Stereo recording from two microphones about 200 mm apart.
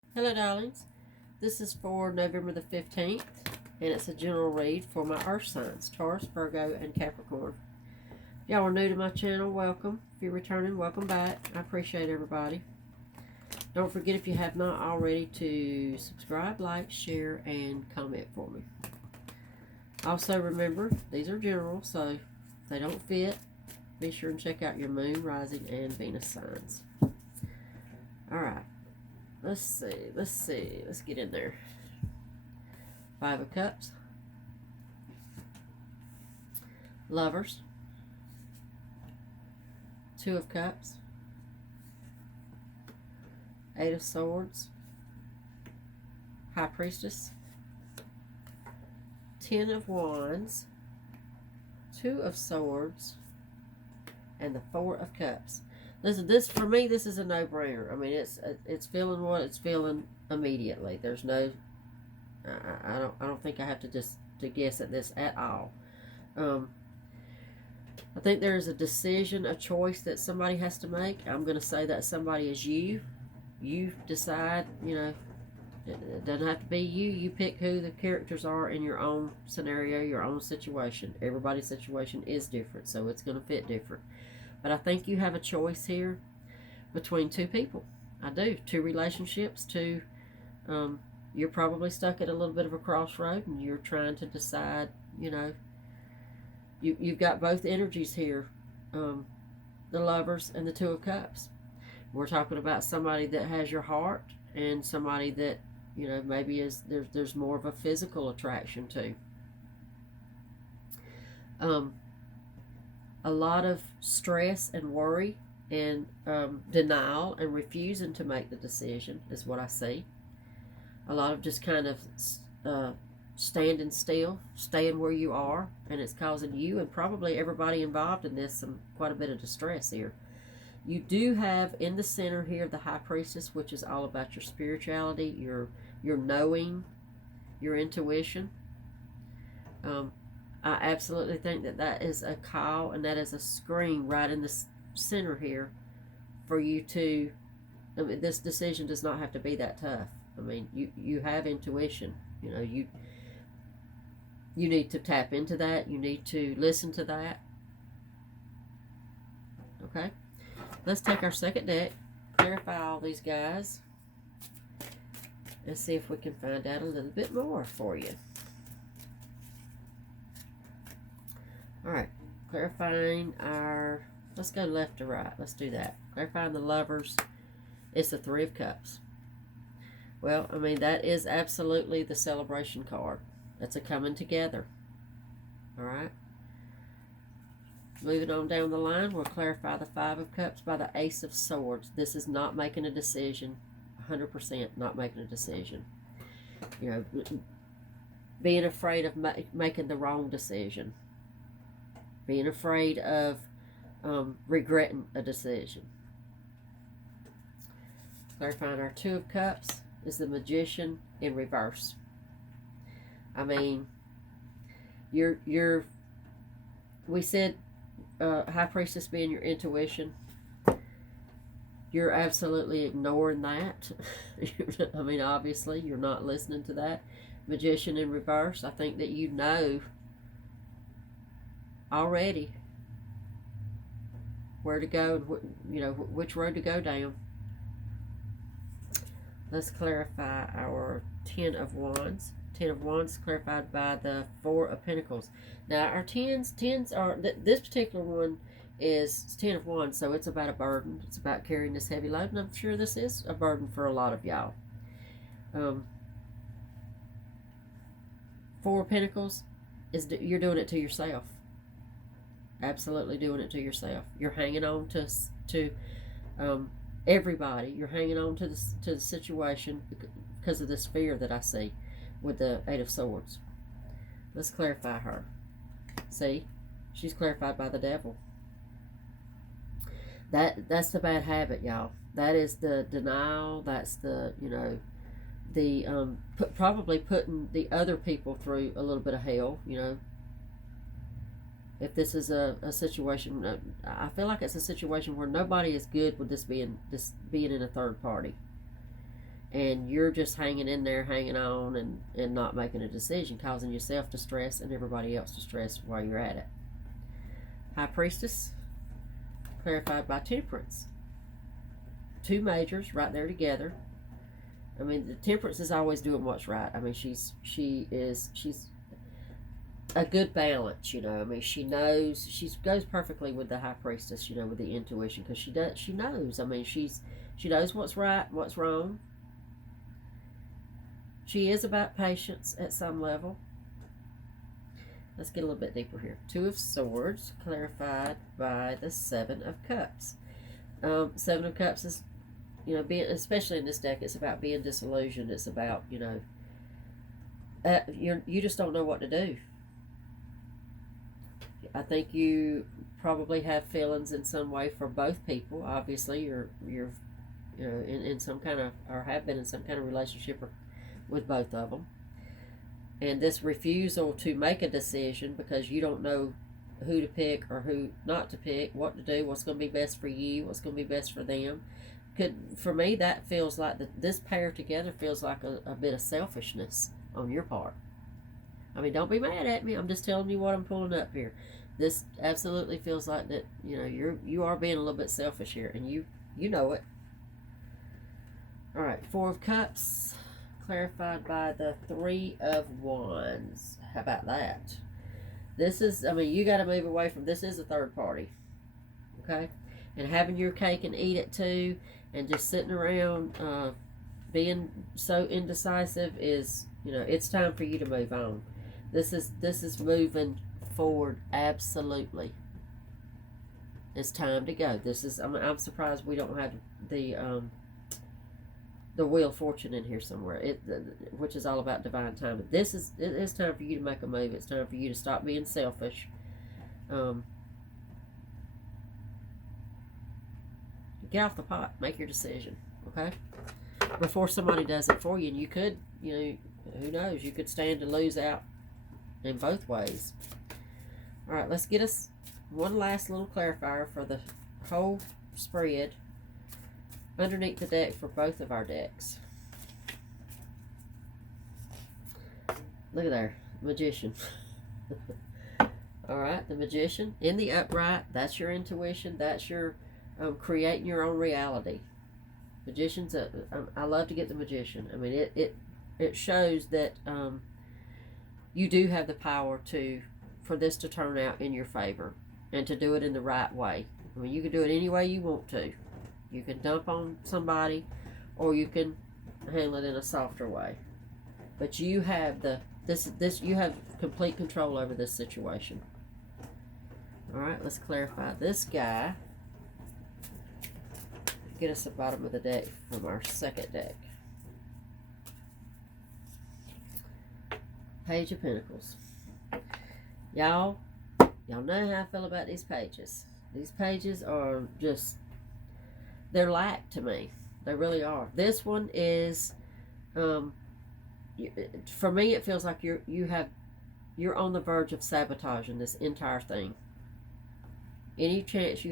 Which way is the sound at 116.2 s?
30° right (ahead or behind).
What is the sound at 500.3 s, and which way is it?
Speech, 35° right (ahead or behind).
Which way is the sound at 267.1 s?
30° right (ahead or behind).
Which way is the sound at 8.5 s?
25° right (ahead or behind).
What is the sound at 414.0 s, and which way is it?
Speech, 30° right (ahead or behind).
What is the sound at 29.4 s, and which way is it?
A woman's voice, 25° right (ahead or behind).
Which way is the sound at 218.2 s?
30° right (ahead or behind).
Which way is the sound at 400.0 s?
30° right (ahead or behind).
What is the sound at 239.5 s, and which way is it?
Speech, 35° right (ahead or behind).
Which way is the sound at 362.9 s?
30° right (ahead or behind).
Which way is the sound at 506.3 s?
25° right (ahead or behind).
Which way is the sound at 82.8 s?
30° right (ahead or behind).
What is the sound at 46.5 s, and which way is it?
Speech, 30° right (ahead or behind).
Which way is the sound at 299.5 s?
30° right (ahead or behind).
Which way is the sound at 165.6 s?
30° right (ahead or behind).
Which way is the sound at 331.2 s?
30° right (ahead or behind).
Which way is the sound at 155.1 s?
30° right (ahead or behind).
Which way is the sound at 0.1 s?
30° right (ahead or behind).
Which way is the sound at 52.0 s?
30° right (ahead or behind).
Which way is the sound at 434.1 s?
30° right (ahead or behind).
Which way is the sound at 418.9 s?
30° right (ahead or behind).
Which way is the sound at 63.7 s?
25° right (ahead or behind).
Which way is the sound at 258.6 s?
30° right (ahead or behind).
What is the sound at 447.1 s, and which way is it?
Speech, 30° right (ahead or behind).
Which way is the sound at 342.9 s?
30° right (ahead or behind).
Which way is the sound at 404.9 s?
30° right (ahead or behind).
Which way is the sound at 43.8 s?
30° right (ahead or behind).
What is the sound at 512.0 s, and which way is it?
Speech, 30° right (ahead or behind).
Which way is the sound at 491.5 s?
30° right (ahead or behind).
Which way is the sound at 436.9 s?
30° right (ahead or behind).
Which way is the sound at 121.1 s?
30° right (ahead or behind).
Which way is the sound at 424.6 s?
25° right (ahead or behind).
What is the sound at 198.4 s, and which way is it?
Speech, 35° right (ahead or behind).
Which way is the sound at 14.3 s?
20° right (ahead or behind).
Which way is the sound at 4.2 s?
30° right (ahead or behind).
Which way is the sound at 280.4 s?
25° right (ahead or behind).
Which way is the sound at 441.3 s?
30° right (ahead or behind).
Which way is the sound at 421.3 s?
30° right (ahead or behind).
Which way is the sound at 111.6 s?
25° right (ahead or behind).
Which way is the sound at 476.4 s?
30° right (ahead or behind).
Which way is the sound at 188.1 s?
30° right (ahead or behind).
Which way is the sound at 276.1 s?
30° right (ahead or behind).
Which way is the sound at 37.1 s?
30° right (ahead or behind).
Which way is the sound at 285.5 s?
30° right (ahead or behind).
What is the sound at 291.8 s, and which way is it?
Speech, 25° right (ahead or behind).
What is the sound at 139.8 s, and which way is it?
Speech, 30° right (ahead or behind).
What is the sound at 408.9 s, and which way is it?
Speech, 30° right (ahead or behind).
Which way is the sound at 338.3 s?
30° right (ahead or behind).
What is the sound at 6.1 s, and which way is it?
Speech, 25° right (ahead or behind).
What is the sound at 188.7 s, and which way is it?
Speech, 30° right (ahead or behind).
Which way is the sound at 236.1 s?
25° right (ahead or behind).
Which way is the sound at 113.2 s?
25° right (ahead or behind).